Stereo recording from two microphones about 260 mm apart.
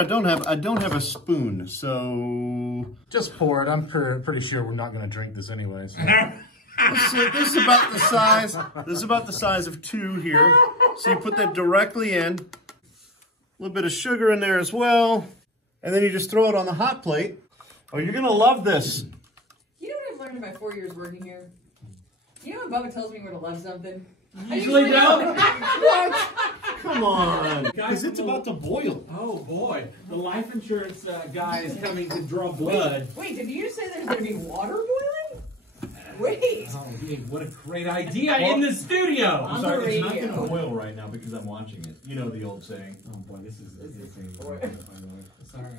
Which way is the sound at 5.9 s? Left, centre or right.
Left.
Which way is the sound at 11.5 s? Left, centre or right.
Centre.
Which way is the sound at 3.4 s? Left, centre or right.
Centre.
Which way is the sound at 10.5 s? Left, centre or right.
Left.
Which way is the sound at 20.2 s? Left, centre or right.
Centre.